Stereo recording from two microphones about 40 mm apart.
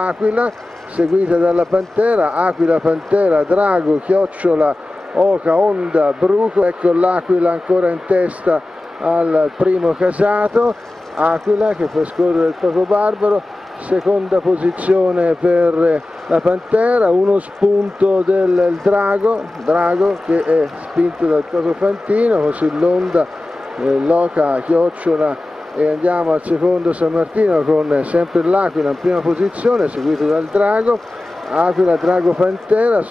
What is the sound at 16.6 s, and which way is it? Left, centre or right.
Speech, right.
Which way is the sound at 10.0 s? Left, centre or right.
Right.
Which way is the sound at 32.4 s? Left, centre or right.
Right.